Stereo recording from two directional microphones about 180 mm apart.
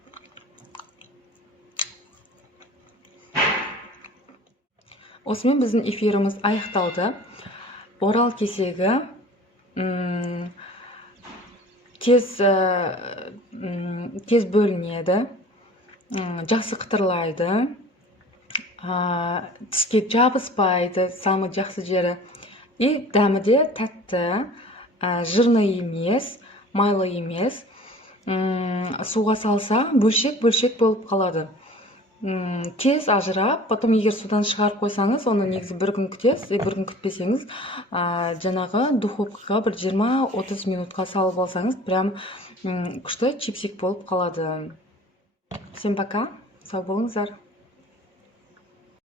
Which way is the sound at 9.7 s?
35° left (ahead or behind).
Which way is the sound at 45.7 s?
30° left (ahead or behind).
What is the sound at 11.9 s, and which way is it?
A woman's voice, 30° left (ahead or behind).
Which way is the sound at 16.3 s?
30° left (ahead or behind).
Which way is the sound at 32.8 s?
35° left (ahead or behind).